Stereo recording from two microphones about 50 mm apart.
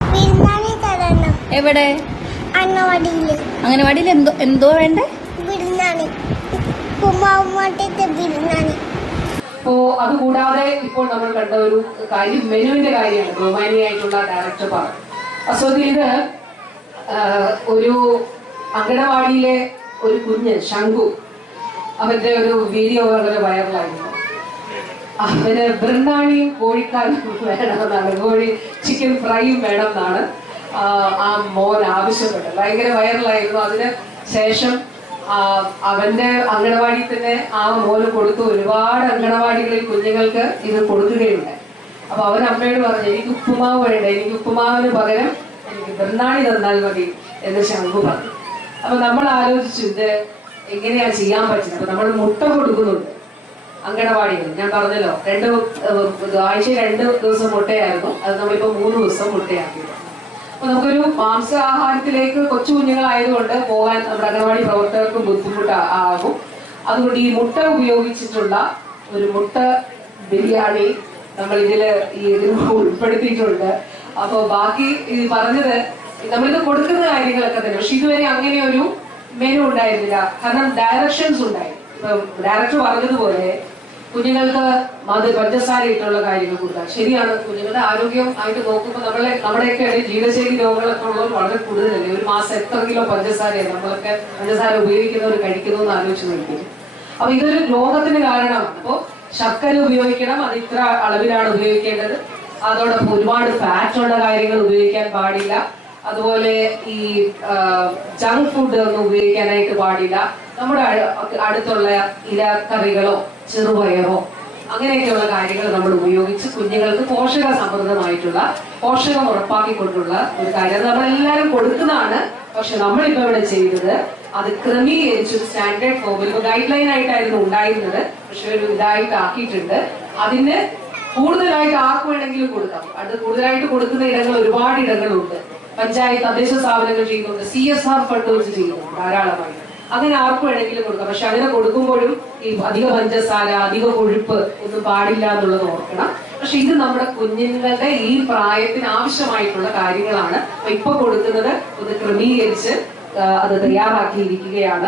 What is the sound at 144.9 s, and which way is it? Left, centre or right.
A woman's voice, right.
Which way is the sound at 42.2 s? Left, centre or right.
Right.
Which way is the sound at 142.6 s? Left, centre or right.
Right.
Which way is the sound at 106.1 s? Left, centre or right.
Right.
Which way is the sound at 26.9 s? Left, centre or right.
Right.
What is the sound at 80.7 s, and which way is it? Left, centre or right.
Speech, right.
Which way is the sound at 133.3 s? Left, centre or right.
Right.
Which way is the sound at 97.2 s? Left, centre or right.
Right.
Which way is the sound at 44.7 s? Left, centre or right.
Right.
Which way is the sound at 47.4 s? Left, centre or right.
Right.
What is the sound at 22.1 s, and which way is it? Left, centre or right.
Speech, right.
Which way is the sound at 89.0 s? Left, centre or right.
Right.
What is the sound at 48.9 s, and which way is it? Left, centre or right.
Speech, right.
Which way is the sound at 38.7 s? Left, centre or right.
Right.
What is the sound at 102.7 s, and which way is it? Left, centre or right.
Speech, right.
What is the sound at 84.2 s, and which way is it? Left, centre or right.
Speech, right.